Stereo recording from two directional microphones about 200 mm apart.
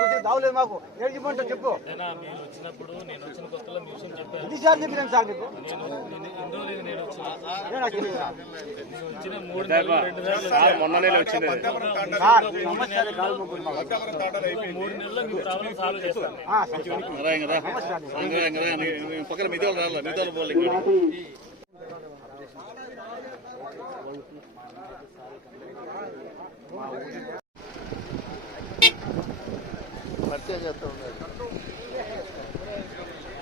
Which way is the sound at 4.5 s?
20° right (ahead or behind).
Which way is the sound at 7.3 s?
10° left (ahead or behind).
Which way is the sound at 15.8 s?
30° left (ahead or behind).